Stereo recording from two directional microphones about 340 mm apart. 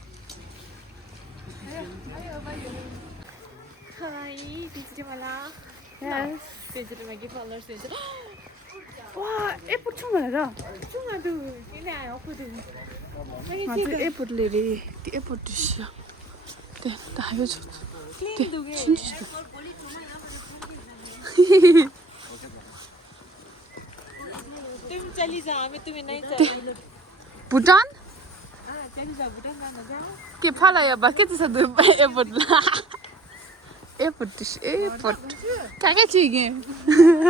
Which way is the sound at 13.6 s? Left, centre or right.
Centre.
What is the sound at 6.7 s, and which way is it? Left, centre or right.
Speech, centre.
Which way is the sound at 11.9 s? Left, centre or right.
Centre.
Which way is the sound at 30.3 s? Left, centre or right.
Centre.